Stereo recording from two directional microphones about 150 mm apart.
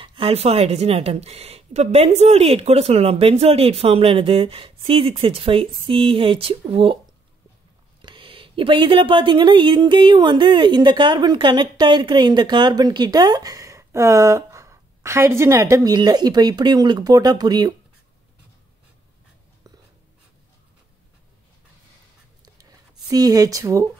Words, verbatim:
Alpha hydrogen atom. இப்போ பென்சோல்டியேட் கூட சொல்லலாம். பென்சோல்டியேட் ஃபார்முலா என்னது? C six H five C H O. இப்போ இதில் பார்த்தீங்கன்னா இங்கேயும் வந்து இந்த கார்பன் கனெக்ட் ஆகிருக்கிற இந்த கார்பன் கிட்ட ஹைட்ரஜன் ஆட்டம் இல்லை. இப்போ இப்படி உங்களுக்கு போட்டால் புரியும். C H O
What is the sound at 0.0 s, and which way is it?
Speech, 40° right (ahead or behind).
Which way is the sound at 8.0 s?
35° right (ahead or behind).